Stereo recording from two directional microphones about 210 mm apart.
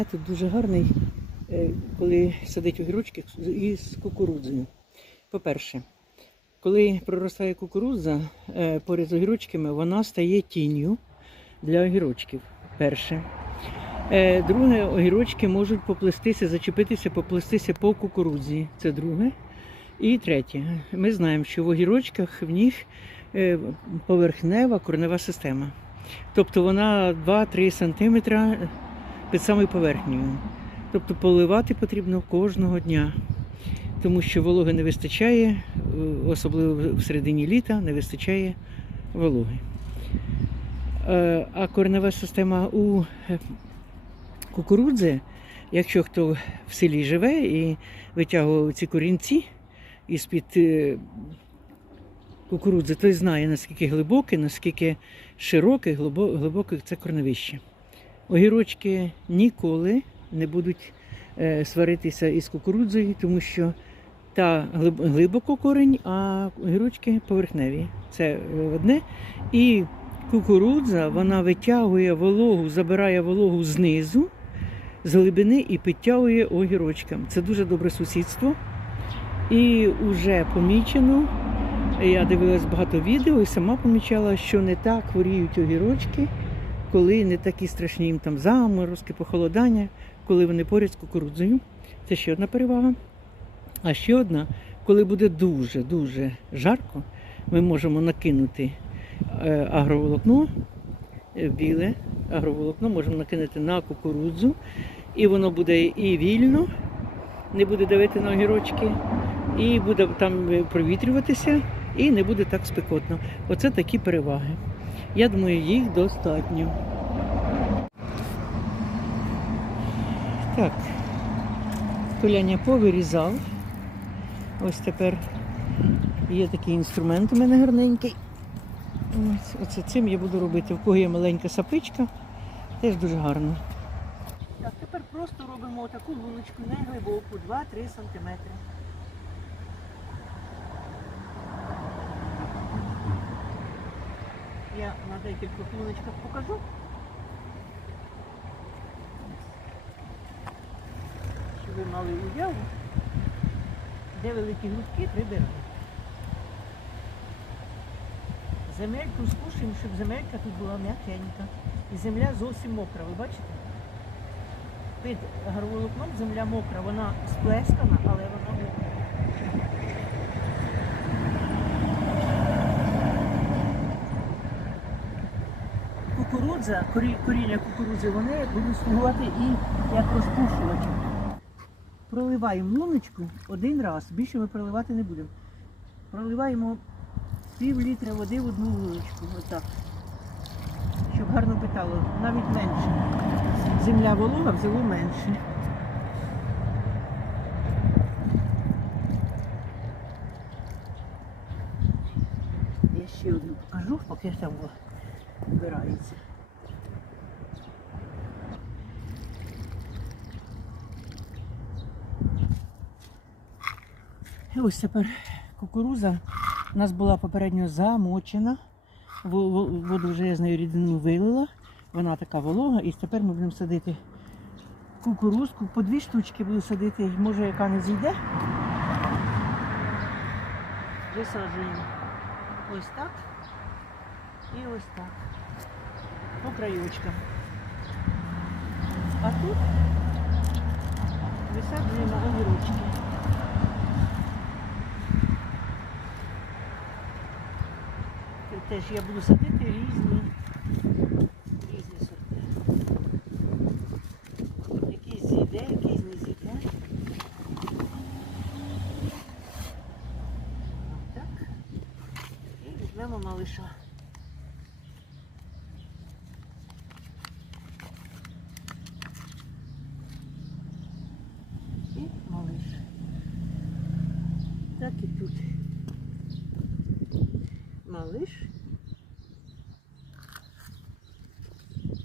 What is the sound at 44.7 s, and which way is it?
Speech, 15° right (ahead or behind).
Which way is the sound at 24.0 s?
15° right (ahead or behind).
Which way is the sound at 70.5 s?
5° right (ahead or behind).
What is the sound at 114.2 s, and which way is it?
Speech, 10° left (ahead or behind).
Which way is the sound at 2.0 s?
40° right (ahead or behind).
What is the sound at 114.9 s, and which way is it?
Speech, centre (ahead or behind).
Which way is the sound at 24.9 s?
Centre (ahead or behind).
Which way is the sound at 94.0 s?
5° left (ahead or behind).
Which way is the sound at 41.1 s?
10° left (ahead or behind).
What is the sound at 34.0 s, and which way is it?
Speech, 5° left (ahead or behind).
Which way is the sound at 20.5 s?
Centre (ahead or behind).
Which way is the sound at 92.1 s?
10° left (ahead or behind).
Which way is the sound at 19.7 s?
5° left (ahead or behind).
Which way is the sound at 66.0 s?
20° right (ahead or behind).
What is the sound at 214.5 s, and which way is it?
Speech, 25° left (ahead or behind).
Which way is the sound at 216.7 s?
35° left (ahead or behind).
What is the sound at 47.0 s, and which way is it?
Speech, centre (ahead or behind).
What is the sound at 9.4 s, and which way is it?
Speech, centre (ahead or behind).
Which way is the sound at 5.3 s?
25° right (ahead or behind).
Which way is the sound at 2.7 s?
30° right (ahead or behind).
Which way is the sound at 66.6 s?
10° left (ahead or behind).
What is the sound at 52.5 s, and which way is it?
Speech, 10° right (ahead or behind).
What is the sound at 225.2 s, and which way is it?
A woman's voice, 5° left (ahead or behind).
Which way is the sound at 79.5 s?
10° left (ahead or behind).